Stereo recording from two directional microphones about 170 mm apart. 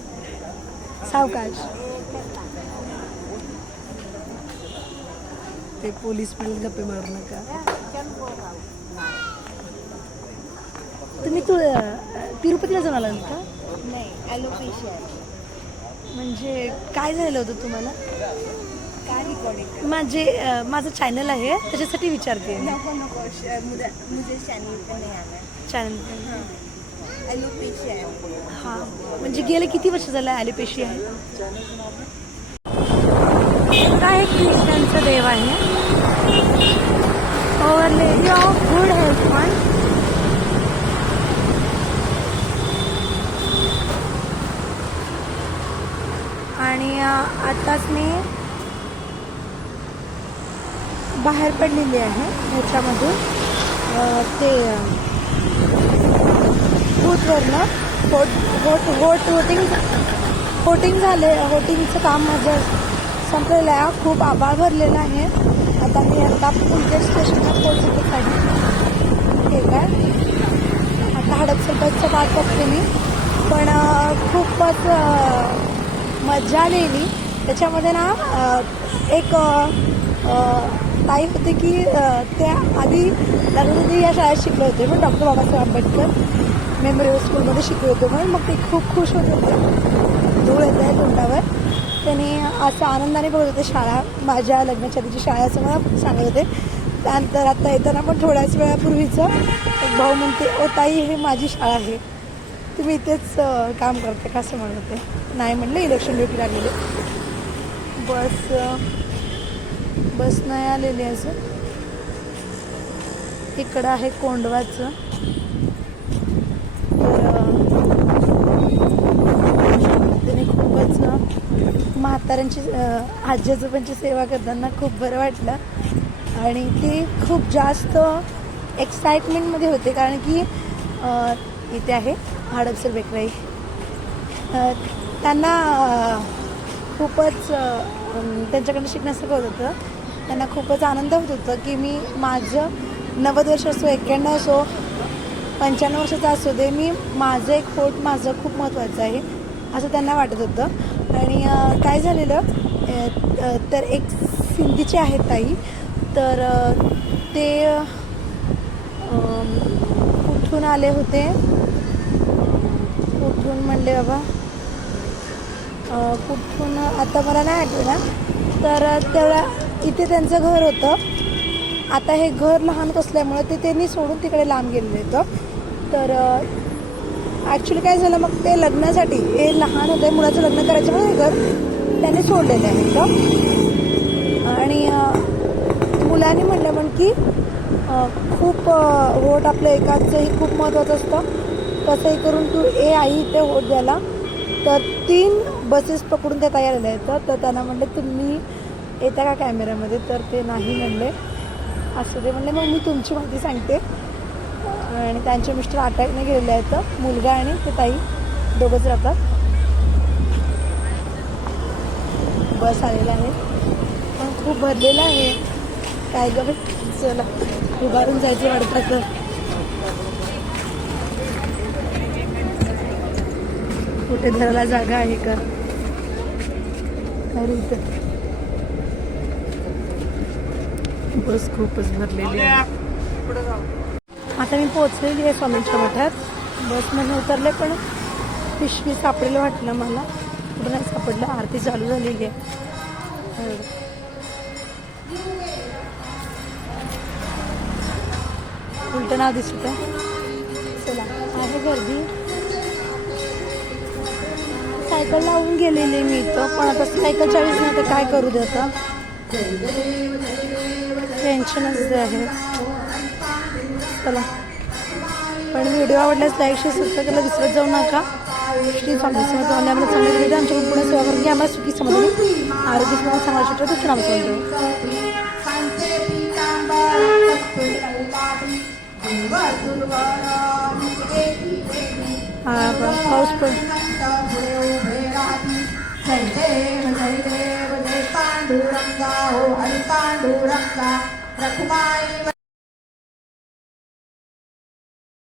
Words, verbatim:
सावकाश. ते पोलीस पण गप्पे मारू नका. तुम्ही तू तिरुपतीला जाऊन आला का? नाही, ॲलोपेशिया. म्हणजे काय झालं होतं तुम्हाला? काय रिकॉर्डिंग? माझे माझं चॅनल आहे त्याच्यासाठी विचारते. नको नको मुझे चॅनल पण नाही आला. चॅनल पण ॲलोपेशिया. हां, म्हणजे गेले किती वर्ष झालं ॲलोपेशिया आहे? काय ख्रिश्चनचं देव आहे. और lady of good health fund. आणि आताच मी बाहेर पडलेली आहे ह्याच्यामधून ते बूथवरनं होट होट होट होटिंग होटिंग झाले. होटिंगचं काम माझं संपलेलं आहे. खूप आभाळ भरलेला आहे. आता मी आता पुलगेट स्टेशनला पोहोचतच आहे. ठीक आहे. आता हडपसर बसचं वाट बघते मी. पण खूपच मजा आलेली त्याच्यामध्ये ना. एक ताई होते की त्या आधी लग्नामध्ये या शाळेत शिकले होते पण डॉक्टर बाबासाहेब आंबेडकर मेमोरियल स्कूलमध्ये शिकले होते. पण मग ते खूप खुश होत होते. धूळ येत आहे तोंडावर. त्यांनी असं आनंदाने बघत होते शाळा. माझ्या लग्नाच्या आधीची शाळा असं मला सांगत होते. त्यानंतर आता येताना पण थोड्याच वेळापूर्वीचं एक भाऊ म्हणते, ओ ताई हे माझी शाळा आहे, तुम्ही इथेच काम करते का असं म्हणत होते. नाही म्हणलं, इलेक्शन ड्युटी लागलेली. बस बस नाही आलेली असं. इकडं आहे कोंडवाचं. त्याने खूपच म्हाताऱ्यांची आजी आजोबांची सेवा करताना खूप बरं वाटलं. आणि ते खूप जास्त एक्साइटमेंटमध्ये होते कारण की इथे आहे हडपसर बेकरी. त्यांना खूपच त्यांच्याकडनं शिकण्यासारखं होत होतं. त्यांना खूपच आनंद होत होतं की मी माझं नव्वद वर्ष असो, एक्क्याण्णव असो, पंच्याण्णव वर्षाचा असू दे, मी माझं एक होट माझं खूप महत्त्वाचं आहे असं त्यांना वाटत होतं. आणि काय झालेलं तर एक सिंधीचे आहेत ताई. तर ते कुठून आले होते, कुठून म्हणले बाबा, कुठून आता मला नाही आठवलं. तर तेवढा इथे त्यांचं घर होतं. आता हे घर लहान असल्यामुळे ते त्यांनी सोडून तिकडे लांब गेलेलं होतं. तर ॲक्च्युली काय झालं, मग ते लग्नासाठी हे लहान होते, मुलाचं लग्न करायच्यामुळे हे घर त्यांनी सोडलेलं आहे होतं. आणि मुलांनी म्हणलं म्हण की खूप वोट आपल्या एकाचंही खूप महत्त्वाचं असतं, कसंही करून तू ए आई इथे वोट द्यायला. तर तीन बसेस पकडून त्या तयार आल्या आहेत. तर त्यांना म्हणलं तुम्ही येता का कॅमेऱ्यामध्ये, तर ते नाही म्हणले. असं ते म्हणले मग मी तुमची माहिती सांगते. आणि त्यांचे मिस्टर अटॅकने गेलेले आहेत. मुलगा आणि ते ताई दोघंच राहतात. बस आलेला आहे पण खूप भरलेला आहे. काय गं चला उभारून जायचं वाटतं. कुठे धरायला जागा आहे का अरे इथं बस खूपच भरलेली आहे. आता मी पोचलेली आहे स्वामींच्या मठात. बसमध्ये उतरले पण पिशवी सापडेलं वाटलं मला, कुठं नाही सापडलं. आरती चालू झालेली आहे. उलटं नाव दिसत आहे. चला आहे गर्दी. सायकल लावून गेलेली मी इथं, पण आता सायकल चाळीस नाही तर काय करू दे. आता टेन्शनच आहे. चला पण व्हिडिओ आवडल्यास लाईक शेअर सबस्क्राईब करायला विसरत जाऊ नका. श्री स्वामी समर्थ आम्हाला चांगले केले आमच्याकडून पुढे सेवा करून की आम्हाला सुखी समाधानी आरोग्य समाज दुसरं नाम हा पाऊस पण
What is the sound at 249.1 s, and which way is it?
Speech, centre (ahead or behind).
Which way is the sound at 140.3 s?
Centre (ahead or behind).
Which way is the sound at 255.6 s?
10° left (ahead or behind).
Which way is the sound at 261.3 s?
Centre (ahead or behind).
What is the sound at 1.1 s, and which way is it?
Speech, 5° left (ahead or behind).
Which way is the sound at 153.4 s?
Centre (ahead or behind).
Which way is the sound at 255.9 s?
Centre (ahead or behind).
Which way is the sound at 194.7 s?
5° left (ahead or behind).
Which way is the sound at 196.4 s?
5° left (ahead or behind).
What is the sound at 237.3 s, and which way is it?
Speech, 10° left (ahead or behind).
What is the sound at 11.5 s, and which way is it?
Speech, 15° left (ahead or behind).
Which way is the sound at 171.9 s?
Centre (ahead or behind).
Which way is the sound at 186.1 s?
10° left (ahead or behind).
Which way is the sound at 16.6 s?
10° right (ahead or behind).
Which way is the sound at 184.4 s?
10° left (ahead or behind).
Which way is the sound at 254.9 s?
25° left (ahead or behind).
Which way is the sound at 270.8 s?
Centre (ahead or behind).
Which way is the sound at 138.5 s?
10° right (ahead or behind).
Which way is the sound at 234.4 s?
10° left (ahead or behind).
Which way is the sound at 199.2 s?
15° left (ahead or behind).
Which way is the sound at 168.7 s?
5° right (ahead or behind).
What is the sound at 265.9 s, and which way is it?
Speech, centre (ahead or behind).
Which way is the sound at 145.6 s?
Centre (ahead or behind).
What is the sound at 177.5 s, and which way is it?
Speech, centre (ahead or behind).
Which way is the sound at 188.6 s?
10° left (ahead or behind).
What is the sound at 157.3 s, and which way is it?
Speech, centre (ahead or behind).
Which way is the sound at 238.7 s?
10° left (ahead or behind).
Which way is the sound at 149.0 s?
Centre (ahead or behind).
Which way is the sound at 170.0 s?
Centre (ahead or behind).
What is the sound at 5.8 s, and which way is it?
Speech, centre (ahead or behind).